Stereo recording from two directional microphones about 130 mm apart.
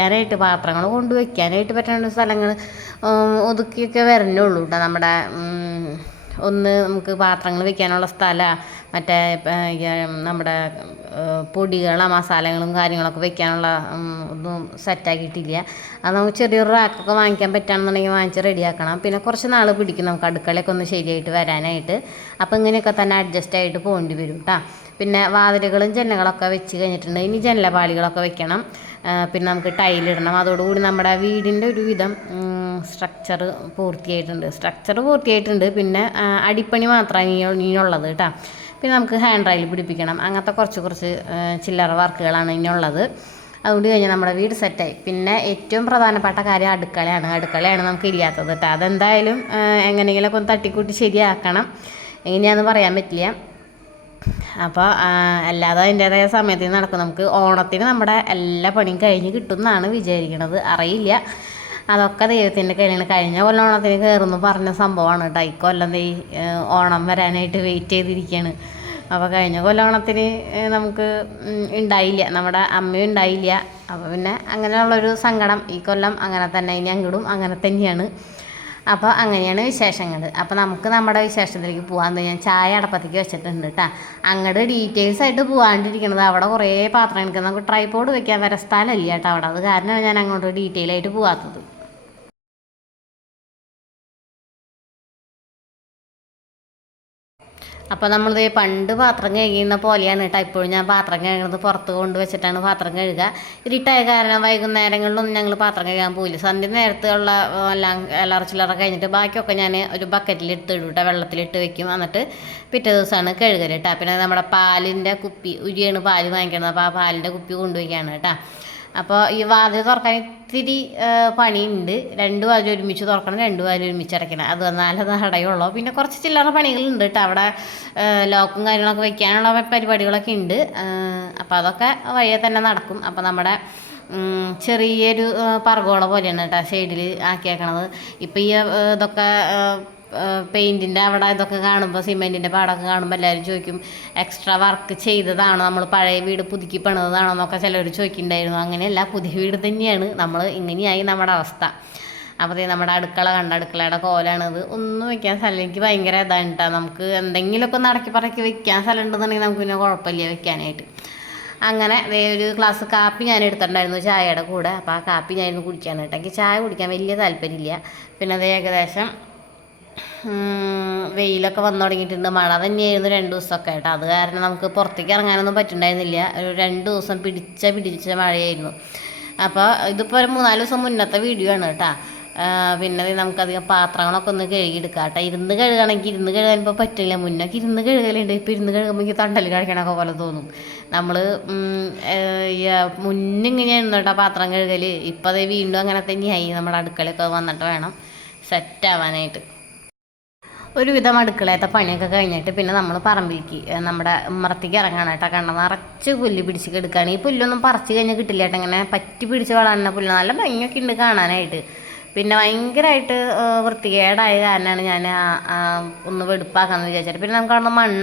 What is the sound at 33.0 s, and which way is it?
A woman's voice, 45° left (ahead or behind).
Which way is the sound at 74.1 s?
25° left (ahead or behind).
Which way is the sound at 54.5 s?
45° left (ahead or behind).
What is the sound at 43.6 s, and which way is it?
A woman's voice, 35° left (ahead or behind).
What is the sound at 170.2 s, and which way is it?
A woman's voice, 25° left (ahead or behind).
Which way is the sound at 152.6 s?
30° left (ahead or behind).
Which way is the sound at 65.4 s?
50° left (ahead or behind).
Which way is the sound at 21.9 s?
40° left (ahead or behind).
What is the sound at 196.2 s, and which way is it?
A woman's voice, 30° left (ahead or behind).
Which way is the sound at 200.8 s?
35° left (ahead or behind).